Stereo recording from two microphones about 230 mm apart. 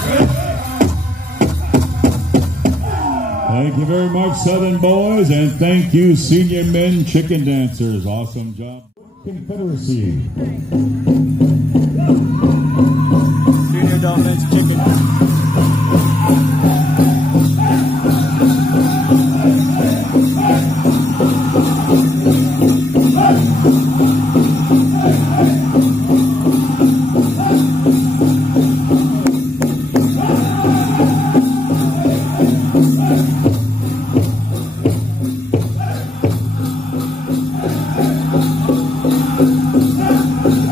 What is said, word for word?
Thank you very much, Southern Boys, and thank you, senior men chicken dancers. Awesome job. Confederacy. Senior adult men's chicken dancers.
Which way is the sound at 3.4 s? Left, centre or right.
Right.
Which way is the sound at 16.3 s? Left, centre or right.
Left.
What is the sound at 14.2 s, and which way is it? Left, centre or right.
Music, left.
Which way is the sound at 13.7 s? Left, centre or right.
Centre.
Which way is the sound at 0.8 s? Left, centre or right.
Right.